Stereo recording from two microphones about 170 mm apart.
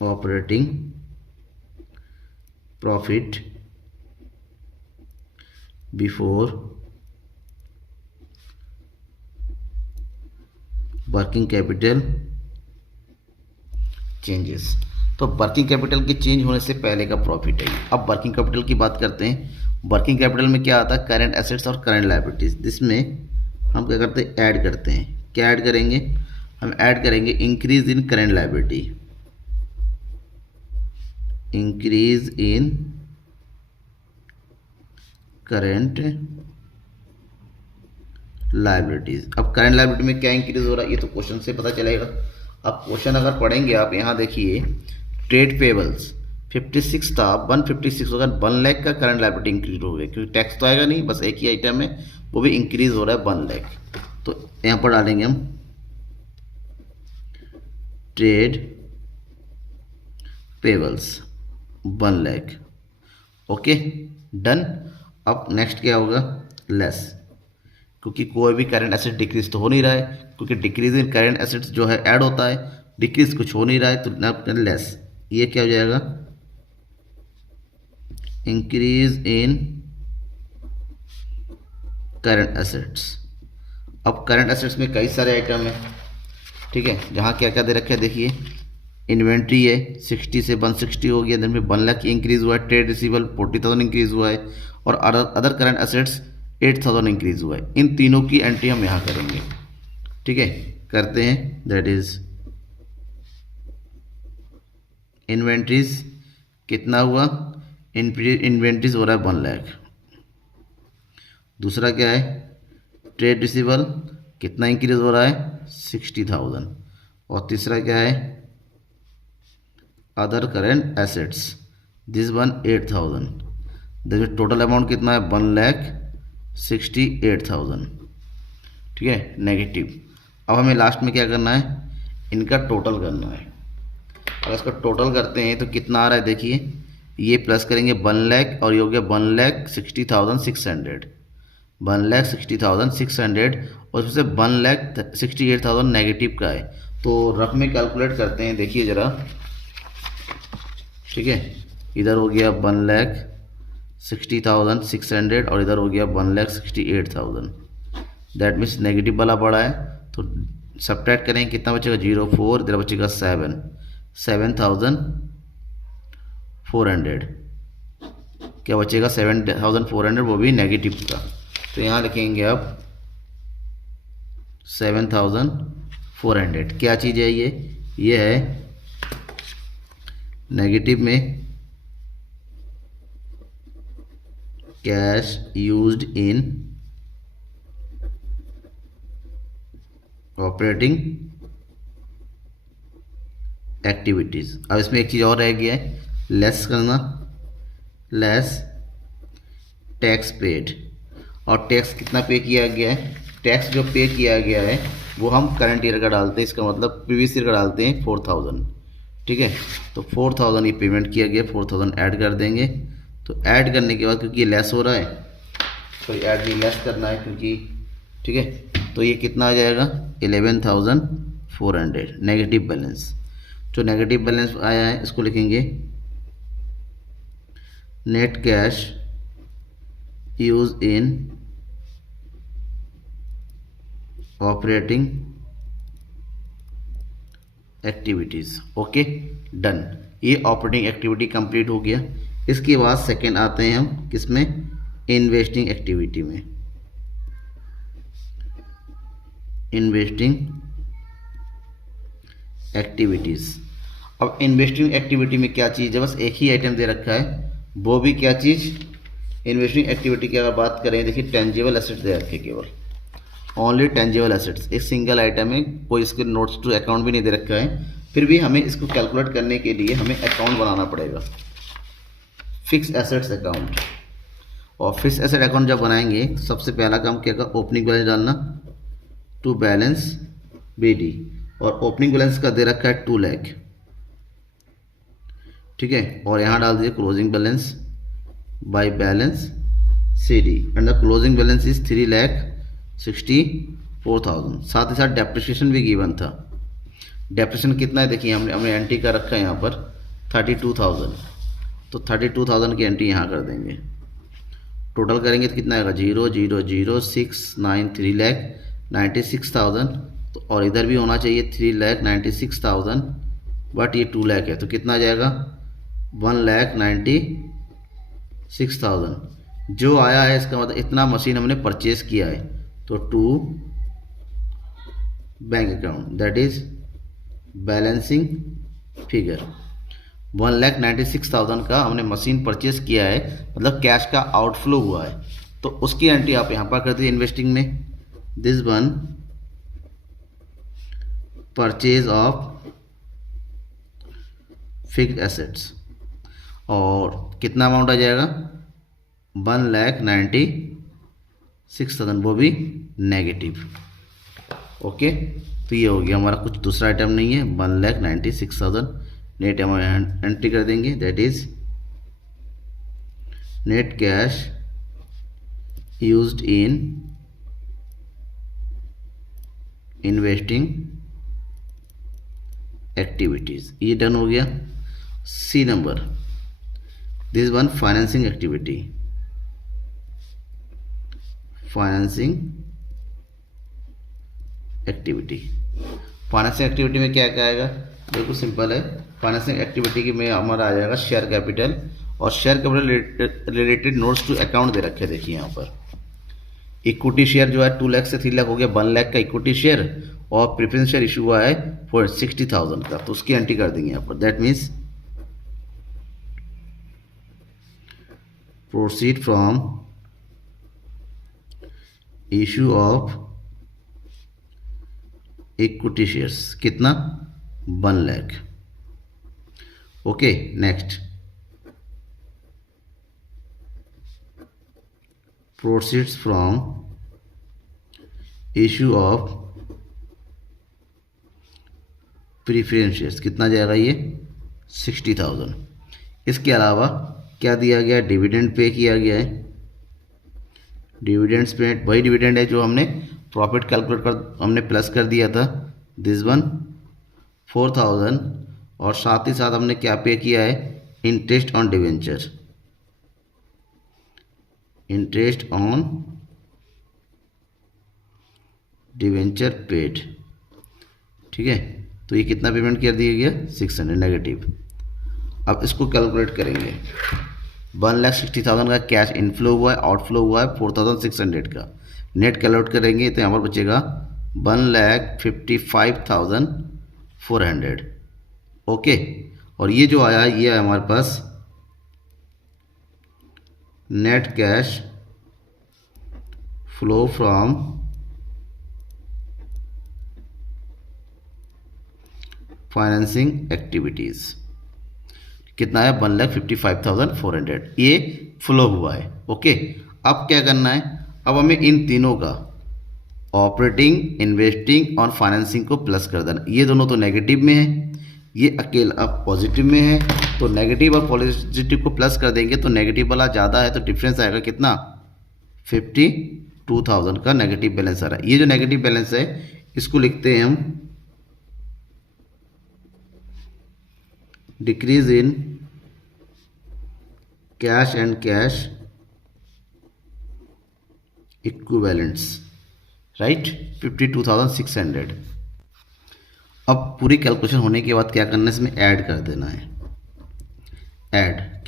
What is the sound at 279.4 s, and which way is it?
Speech, 70° left (ahead or behind).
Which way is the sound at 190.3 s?
90° left.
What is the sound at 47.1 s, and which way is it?
A man's voice, 50° left (ahead or behind).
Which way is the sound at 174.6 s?
65° left (ahead or behind).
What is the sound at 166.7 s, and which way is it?
Speech, 60° left (ahead or behind).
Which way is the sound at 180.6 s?
65° left (ahead or behind).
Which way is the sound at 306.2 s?
60° left (ahead or behind).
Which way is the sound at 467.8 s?
45° left (ahead or behind).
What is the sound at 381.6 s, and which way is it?
Speech, 75° left (ahead or behind).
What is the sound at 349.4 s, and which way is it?
Speech, 70° left (ahead or behind).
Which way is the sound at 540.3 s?
80° left.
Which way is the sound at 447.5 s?
65° left (ahead or behind).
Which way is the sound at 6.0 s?
90° left.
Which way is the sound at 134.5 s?
50° left (ahead or behind).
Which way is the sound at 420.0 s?
75° left (ahead or behind).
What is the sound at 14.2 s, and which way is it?
A man's voice, 50° left (ahead or behind).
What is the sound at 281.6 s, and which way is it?
Speech, 75° left (ahead or behind).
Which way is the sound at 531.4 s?
75° left (ahead or behind).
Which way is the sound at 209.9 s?
50° left (ahead or behind).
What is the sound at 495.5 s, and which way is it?
A man's voice, 60° left (ahead or behind).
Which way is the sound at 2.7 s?
90° left.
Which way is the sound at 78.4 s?
75° left (ahead or behind).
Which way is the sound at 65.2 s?
65° left (ahead or behind).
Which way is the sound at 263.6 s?
40° left (ahead or behind).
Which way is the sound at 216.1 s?
55° left (ahead or behind).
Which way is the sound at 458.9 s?
70° left (ahead or behind).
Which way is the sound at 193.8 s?
70° left (ahead or behind).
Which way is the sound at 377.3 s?
75° left (ahead or behind).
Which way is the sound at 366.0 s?
70° left (ahead or behind).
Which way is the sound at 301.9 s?
55° left (ahead or behind).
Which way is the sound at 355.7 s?
60° left (ahead or behind).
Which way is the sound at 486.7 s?
70° left (ahead or behind).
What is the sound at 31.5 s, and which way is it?
Speech, 75° left (ahead or behind).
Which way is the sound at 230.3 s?
75° left (ahead or behind).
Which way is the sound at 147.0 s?
70° left (ahead or behind).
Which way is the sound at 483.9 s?
65° left (ahead or behind).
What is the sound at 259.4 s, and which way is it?
A man's voice, 55° left (ahead or behind).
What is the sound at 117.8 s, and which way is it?
A man's voice, 70° left (ahead or behind).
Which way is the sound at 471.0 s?
60° left (ahead or behind).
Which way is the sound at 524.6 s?
75° left (ahead or behind).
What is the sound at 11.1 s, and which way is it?
Speech, 85° left.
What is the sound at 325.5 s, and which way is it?
Speech, 65° left (ahead or behind).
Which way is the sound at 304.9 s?
65° left (ahead or behind).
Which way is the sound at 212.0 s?
65° left (ahead or behind).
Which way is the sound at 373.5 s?
75° left (ahead or behind).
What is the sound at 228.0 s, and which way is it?
Speech, 75° left (ahead or behind).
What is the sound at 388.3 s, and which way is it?
Speech, 70° left (ahead or behind).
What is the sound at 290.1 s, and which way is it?
Speech, 80° left.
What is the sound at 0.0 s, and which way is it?
Speech, 90° left.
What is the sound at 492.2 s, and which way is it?
Speech, 65° left (ahead or behind).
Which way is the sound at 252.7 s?
70° left (ahead or behind).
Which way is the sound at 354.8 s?
25° left (ahead or behind).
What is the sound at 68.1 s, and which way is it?
Speech, 60° left (ahead or behind).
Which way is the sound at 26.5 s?
65° left (ahead or behind).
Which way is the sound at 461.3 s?
65° left (ahead or behind).